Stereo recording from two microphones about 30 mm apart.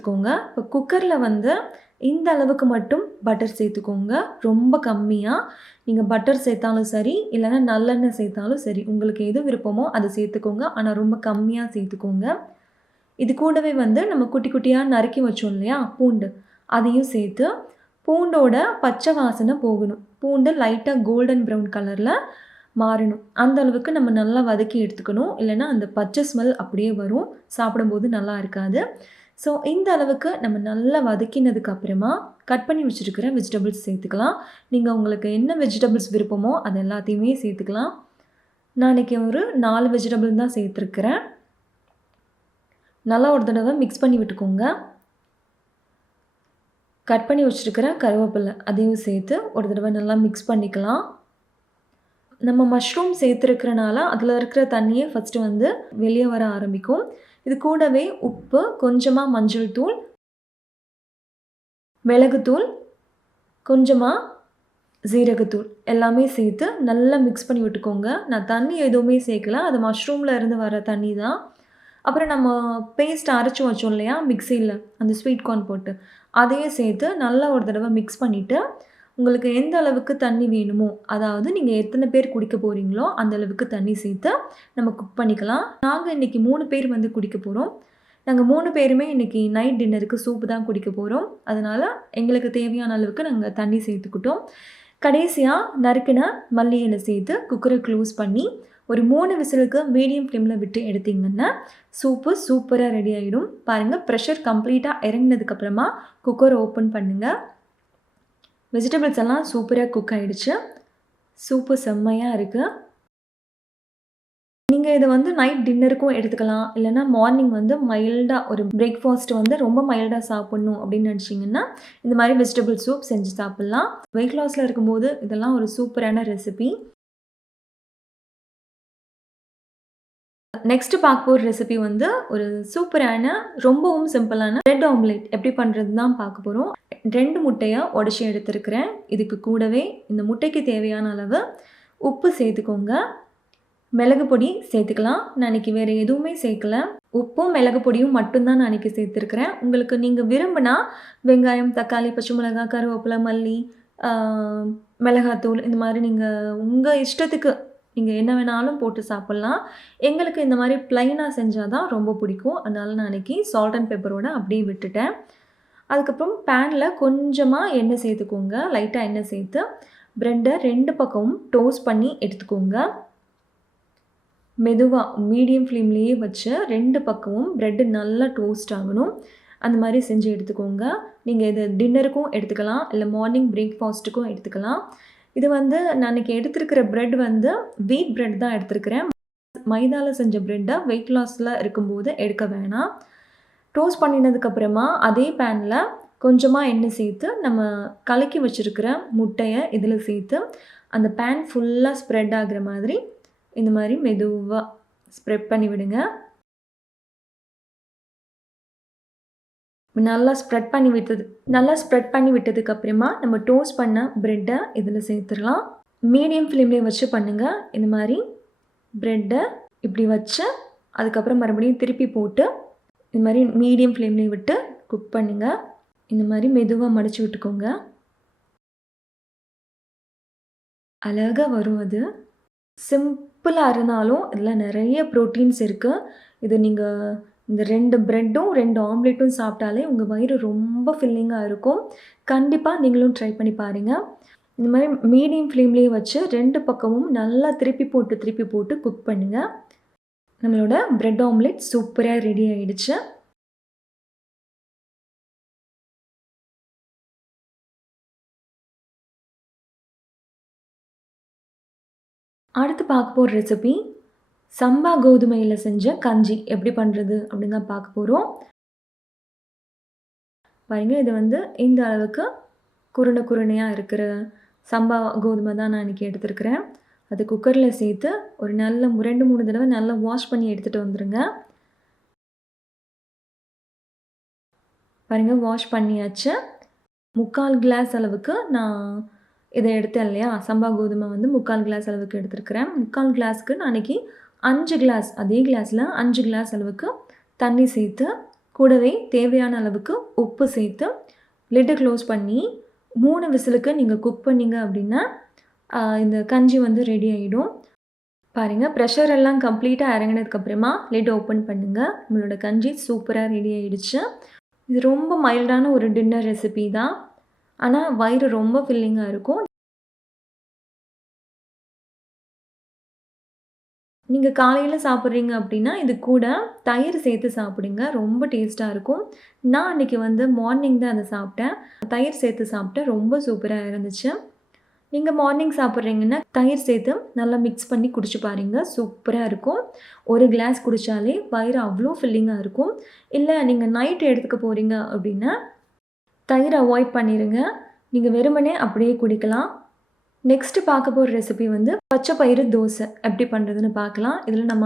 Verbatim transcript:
இப்போ குக்கரில் வந்து இந்த அளவுக்கு மட்டும் பட்டர் சேர்த்துக்கோங்க. ரொம்ப கம்மியாக நீங்கள் பட்டர் சேர்த்தாலும் சரி, இல்லைன்னா நல்லெண்ணெய் சேர்த்தாலும் சரி, உங்களுக்கு எது விருப்பமோ அதை சேர்த்துக்கோங்க. ஆனால் ரொம்ப கம்மியாக சேர்த்துக்கோங்க. இது கூடவே வந்து நம்ம குட்டி குட்டியாக நறுக்கி வச்சோம் இல்லையா பூண்டு, அதையும் சேர்த்து பூண்டோட பச்சை வாசனை போகணும். பூண்டு லைட்டாக கோல்டன் ப்ரௌன் கலரில் மாறணும். அந்த அளவுக்கு நம்ம நல்லா வதக்கி எடுத்துக்கணும். இல்லைன்னா அந்த பச்சை ஸ்மெல் அப்படியே வரும், சாப்பிடும்போது நல்லா இருக்காது. ஸோ இந்த அளவுக்கு நம்ம நல்லா வதக்கினதுக்கப்புறமா கட் பண்ணி வச்சுருக்கிற வெஜிடபிள்ஸ் சேர்த்துக்கலாம். நீங்கள் உங்களுக்கு என்ன வெஜிடபிள்ஸ் விருப்பமோ அது எல்லாத்தையுமே சேர்த்துக்கலாம். நான் இன்றைக்கி ஒரு நாலு வெஜிடபிள் தான் சேர்த்துருக்கிறேன். நல்லா ஒரு தடவை மிக்ஸ் பண்ணி விட்டுக்கோங்க. கட் பண்ணி வச்சுருக்கிற கருவேப்பிலை அதையும் சேர்த்து ஒரு தடவை நல்லா மிக்ஸ் பண்ணிக்கலாம். நம்ம மஷ்ரூம் சேர்த்துருக்கிறனால அதில் இருக்கிற தண்ணியே ஃபஸ்ட்டு வந்து வெளியே வர ஆரம்பிக்கும். இது கூடவே உப்பு, கொஞ்சமாக மஞ்சள் தூள், மிளகுத்தூள், கொஞ்சமாக ஜீரகத்தூள் எல்லாமே சேர்த்து நல்லா மிக்ஸ் பண்ணி விட்டுக்கோங்க. நான் தண்ணி எதுவுமே சேர்க்கல, அது மஷ்ரூமில் இருந்து வர தண்ணி தான். அப்புறம் நம்ம பேஸ்ட் அரைச்சி வச்சோம் இல்லையா மிக்சியில், அந்த ஸ்வீட் கார்ன் போட்டு அதையும் சேர்த்து நல்லா ஒரு தடவை மிக்ஸ் பண்ணிவிட்டு உங்களுக்கு எந்த அளவுக்கு தண்ணி வேணுமோ, அதாவது நீங்கள் எத்தனை பேர் குடிக்க போகிறீங்களோ அந்த அளவுக்கு தண்ணி சேர்த்து நம்ம குக் பண்ணிக்கலாம். நாங்கள் இன்றைக்கி மூணு பேர் வந்து குடிக்க போகிறோம். நாங்கள் மூணு பேருமே இன்றைக்கி நைட் டின்னருக்கு சூப்பு தான் குடிக்க போகிறோம். அதனால் எங்களுக்கு தேவையான அளவுக்கு நாங்கள் தண்ணி சேர்த்துக்கிட்டோம். கடைசியாக நறுக்கின மல்லி இலை சேர்த்து குக்கரை க்ளோஸ் பண்ணி ஒரு மூணு விசிலுக்கு மீடியம் ஃப்ளேமில் விட்டு எடுத்திங்கன்னா சூப்பு சூப்பராக ரெடி ஆகிடும். பாருங்கள், ப்ரெஷர் கம்ப்ளீட்டாக இறங்கினதுக்கப்புறமா குக்கரை ஓப்பன் பண்ணுங்கள். வெஜிடபிள்ஸ் எல்லாம் சூப்பராக குக் ஆகிடுச்சு. சூப்பு செம்மையாக இருக்குது. நீங்கள் இதை வந்து நைட் டின்னருக்கும் எடுத்துக்கலாம். இல்லைனா மார்னிங் வந்து மைல்டாக ஒரு பிரேக்ஃபாஸ்ட் வந்து ரொம்ப மைல்டாக சாப்பிட்ணும் அப்படின்னு நினச்சிங்கன்னா இந்த மாதிரி வெஜிடபிள் சூப் செஞ்சு சாப்பிட்லாம். வெயிட் லாஸில் இருக்கும்போது இதெல்லாம் ஒரு சூப்பரான ரெசிபி. நெக்ஸ்ட் பார்க்க போகிற ரெசிபி வந்து ஒரு சூப்பரான ரொம்பவும் சிம்பிளான பிரெட் ஆம்லேட் எப்படி பண்ணுறது தான் பார்க்க போகிறோம். ரெண்டு முட்டையை உடச்சி எடுத்துருக்கிறேன். இதுக்கு கூடவே இந்த முட்டைக்கு தேவையான அளவு உப்பு சேர்த்துக்கோங்க. மிளகு பொடி சேர்த்துக்கலாம். நான் இன்றைக்கி வேறு எதுவுமே சேர்க்கல, உப்பும் மிளகு பொடியும் மட்டும்தான் நான் இன்றைக்கி சேர்த்துருக்கிறேன். உங்களுக்கு நீங்கள் விரும்பினா வெங்காயம், தக்காளி, பச்சை மிளகாய், கருவேப்பிலை, மல்லி, மிளகாத்தூள் இந்த மாதிரி நீங்கள் உங்கள் இஷ்டத்துக்கு நீங்கள் என்ன வேணாலும் போட்டு சாப்பிட்லாம். எங்களுக்கு இந்த மாதிரி ப்ளைனாக செஞ்சால் தான் ரொம்ப பிடிக்கும். அதனால் நான் அன்றைக்கி சால்ட் அண்ட் பெப்பரோடு அப்படியே விட்டுட்டேன். அதுக்கப்புறம் பேனில் கொஞ்சமாக எண்ணெய் சேர்த்துக்கோங்க. லைட்டாக எண்ணெய் சேர்த்து ப்ரெட்டை ரெண்டு பக்கமும் டோஸ்ட் பண்ணி எடுத்துக்கோங்க. மெதுவாக மீடியம் ஃப்ளேம்லேயே வச்சு ரெண்டு பக்கமும் ப்ரெட்டு நல்லா டோஸ்ட் ஆகணும். அந்த மாதிரி செஞ்சு எடுத்துக்கோங்க. நீங்கள் இது டின்னருக்கும் எடுத்துக்கலாம், இல்லை மார்னிங் பிரேக்ஃபாஸ்ட்டுக்கும் எடுத்துக்கலாம். இது வந்து நான் இன்னைக்கு எடுத்திருக்கிற பிரெட் வந்து வீட் பிரெட் தான் எடுத்திருக்கிறேன். மைதாவில் செஞ்ச பிரெட்டை வெயிட் லாஸில் இருக்கும்போது எடுக்க வேணாம். டோஸ்ட் பண்ணினதுக்கப்புறமா அதே பேனில் கொஞ்சமாக எண்ணெய் சேர்த்து நம்ம கலக்கி வச்சுருக்கிற முட்டையை இதில் சேர்த்து அந்த பேன் ஃபுல்லாக ஸ்ப்ரெட் ஆகிற மாதிரி இந்த மாதிரி மெதுவாக ஸ்ப்ரெட் பண்ணி விடுங்க. நல்லா ஸ்ப்ரெட் பண்ணி விட்டது நல்லா ஸ்ப்ரெட் பண்ணி விட்டதுக்கப்புறமா நம்ம டோஸ்ட் பண்ண ப்ரெட்டை இதில் சேர்த்துடலாம். மீடியம் ஃப்ளேம்லேயே வச்சு பண்ணுங்கள். இந்த மாதிரி ப்ரெட்டை இப்படி வச்சு அதுக்கப்புறம் மறுபடியும் திருப்பி போட்டு இந்த மாதிரி மீடியம் ஃப்ளேம்லேயே விட்டு குக் பண்ணுங்கள். இந்த மாதிரி மெதுவாக மடித்து விட்டுக்கோங்க. அழகாக வரும். அது சிம்பிளாக இருந்தாலும் இதில் நிறைய ப்ரோட்டீன்ஸ் இருக்குது. இது நீங்கள் இந்த ரெண்டு ப்ரெட்டும் ரெண்டு ஆம்லேட்டும் சாப்பிட்டாலே உங்கள் வயிறு ரொம்ப ஃபில்லிங்காக இருக்கும். கண்டிப்பாக நீங்களும் ட்ரை பண்ணி பாருங்கள். இந்த மாதிரி மீடியம் ஃப்ளேம்லேயே வச்சு ரெண்டு பக்கமும் நல்லா திருப்பி போட்டு திருப்பி போட்டு குக் பண்ணுங்கள். நம்மளோட ப்ரெட் ஆம்லேட் சூப்பராக ரெடி ஆகிடுச்சு. அடுத்து பார்க்க போகிற ரெசிபி சம்பா கோதுமையில் செஞ்ச கஞ்சி எப்படி பண்ணுறது அப்படின்னு தான் பார்க்க போகிறோம். பாருங்கள், இது வந்து இந்த அளவுக்கு குருணை குருணையாக இருக்கிற சம்பா கோதுமை தான் நான் இன்றைக்கி எடுத்துருக்கிறேன். அது குக்கரில் சேர்த்து ஒரு நல்ல ரெண்டு மூணு தடவை நல்லா வாஷ் பண்ணி எடுத்துகிட்டு வந்துடுங்க. பாருங்கள், வாஷ் பண்ணியாச்சு. முக்கால் கிளாஸ் அளவுக்கு நான் இதை எடுத்தேன் இல்லையா, சம்பா கோதுமை வந்து முக்கால் கிளாஸ் அளவுக்கு எடுத்துருக்கிறேன். முக்கால் கிளாஸுக்கு நான் அன்றைக்கி அஞ்சு கிளாஸ் அதே கிளாஸில் அஞ்சு கிளாஸ் அளவுக்கு தண்ணி சேர்த்து கூடவே தேவையான அளவுக்கு உப்பு சேர்த்து லிட்டை க்ளோஸ் பண்ணி மூணு விசிலுக்கு நீங்கள் குக் பண்ணிங்க அப்படின்னா இந்த கஞ்சி வந்து ரெடி ஆகிடும். பாருங்கள், ப்ரெஷர் எல்லாம் கம்ப்ளீட்டாக இறங்கினதுக்கப்புறமா லிட் ஓப்பன் பண்ணுங்கள். நம்மளோட கஞ்சி சூப்பராக ரெடி ஆகிடுச்சு. இது ரொம்ப மைல்டான ஒரு டின்னர் ரெசிபி தான், ஆனால் வயிறு ரொம்ப ஃபில்லிங்காக இருக்கும். நீங்கள் காலையில் சாப்பிட்றீங்க அப்படின்னா இது கூட தயிர் சேர்த்து சாப்பிடுங்க, ரொம்ப டேஸ்ட்டாக இருக்கும். நான் அன்றைக்கி வந்து மார்னிங் தான் அதை சாப்பிட்டேன். தயிர் சேர்த்து சாப்பிட்டேன், ரொம்ப சூப்பராக இருந்துச்சு. நீங்கள் மார்னிங் சாப்பிட்றீங்கன்னா தயிர் சேர்த்து நல்லா மிக்ஸ் பண்ணி குடிச்சு பாருங்கள், சூப்பராக இருக்கும். ஒரு கிளாஸ் குடித்தாலே வயிறு அவ்வளோ ஃபில்லிங்காக இருக்கும். இல்லை நீங்கள் நைட் எடுத்துக்க போகிறீங்க அப்படின்னா தயிர் அவாய்ட் பண்ணிடுங்க, நீங்கள் வெறுமனே அப்படியே குடிக்கலாம். நெக்ஸ்ட்டு பார்க்க போகிற ரெசிபி வந்து பச்சை பயிறு தோசை எப்படி பண்ணுறதுன்னு பார்க்கலாம். இதில் நம்ம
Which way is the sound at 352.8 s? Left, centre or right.
Centre.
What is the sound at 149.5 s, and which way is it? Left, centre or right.
A woman's voice, centre.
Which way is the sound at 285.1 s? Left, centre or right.
Centre.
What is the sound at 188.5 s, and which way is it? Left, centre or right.
A woman's voice, centre.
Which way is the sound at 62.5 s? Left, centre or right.
Centre.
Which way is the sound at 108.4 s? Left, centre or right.
Centre.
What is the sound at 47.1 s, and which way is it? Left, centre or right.
Speech, centre.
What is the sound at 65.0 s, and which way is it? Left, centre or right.
A woman's voice, centre.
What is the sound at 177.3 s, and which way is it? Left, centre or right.
A woman's voice, centre.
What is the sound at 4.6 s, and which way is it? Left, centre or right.
A woman's voice, centre.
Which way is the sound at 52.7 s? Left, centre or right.
Centre.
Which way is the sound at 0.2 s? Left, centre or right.
Centre.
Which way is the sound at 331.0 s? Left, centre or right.
Centre.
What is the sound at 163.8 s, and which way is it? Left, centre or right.
A woman's voice, centre.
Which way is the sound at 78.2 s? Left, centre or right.
Centre.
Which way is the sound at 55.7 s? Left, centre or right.
Centre.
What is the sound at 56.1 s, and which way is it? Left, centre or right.
Speech, centre.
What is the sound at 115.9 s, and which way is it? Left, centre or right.
Speech, centre.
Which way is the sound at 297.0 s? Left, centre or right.
Centre.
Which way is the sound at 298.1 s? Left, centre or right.
Centre.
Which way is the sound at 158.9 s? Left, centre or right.
Centre.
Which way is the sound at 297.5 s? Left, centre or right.
Centre.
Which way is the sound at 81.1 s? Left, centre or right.
Centre.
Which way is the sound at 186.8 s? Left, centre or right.
Centre.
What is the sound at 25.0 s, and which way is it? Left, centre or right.
Speech, centre.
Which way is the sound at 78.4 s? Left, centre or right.
Centre.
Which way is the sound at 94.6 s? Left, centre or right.
Centre.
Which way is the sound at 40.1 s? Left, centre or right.
Centre.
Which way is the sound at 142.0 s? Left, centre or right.
Centre.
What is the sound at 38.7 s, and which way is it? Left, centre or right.
Speech, centre.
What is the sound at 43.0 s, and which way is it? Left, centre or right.
Speech, centre.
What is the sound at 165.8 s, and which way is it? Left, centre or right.
A woman's voice, centre.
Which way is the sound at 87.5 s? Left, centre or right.
Centre.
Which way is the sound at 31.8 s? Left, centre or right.
Centre.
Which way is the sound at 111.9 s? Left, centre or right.
Centre.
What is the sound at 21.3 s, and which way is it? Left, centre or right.
A woman's voice, centre.